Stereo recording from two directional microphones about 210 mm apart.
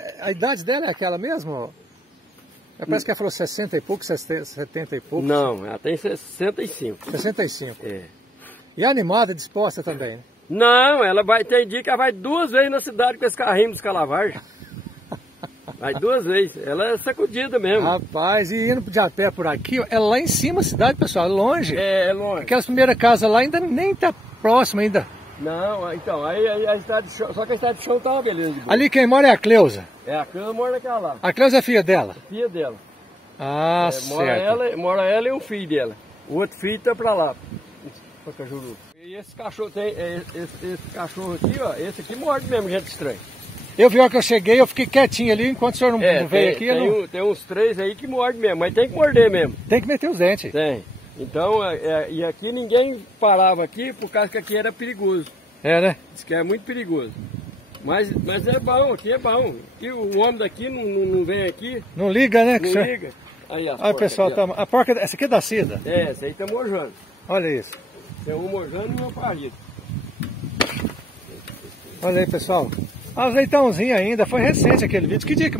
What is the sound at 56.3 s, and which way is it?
Speech, 55° left (ahead or behind).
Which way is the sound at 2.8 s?
15° right (ahead or behind).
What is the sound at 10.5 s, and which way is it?
A man's voice, 5° left (ahead or behind).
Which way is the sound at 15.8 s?
10° left (ahead or behind).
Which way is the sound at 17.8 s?
15° right (ahead or behind).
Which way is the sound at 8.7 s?
15° right (ahead or behind).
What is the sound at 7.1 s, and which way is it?
Speech, 15° right (ahead or behind).